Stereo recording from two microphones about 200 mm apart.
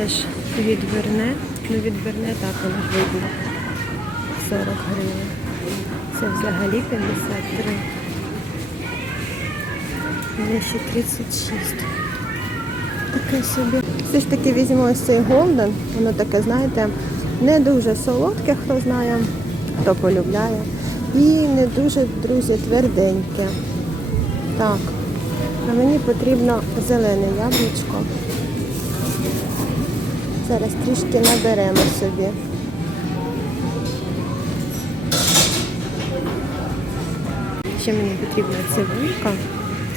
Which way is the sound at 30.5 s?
20° right (ahead or behind).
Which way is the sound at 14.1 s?
10° right (ahead or behind).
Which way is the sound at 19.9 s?
10° right (ahead or behind).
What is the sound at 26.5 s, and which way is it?
Speech, 10° right (ahead or behind).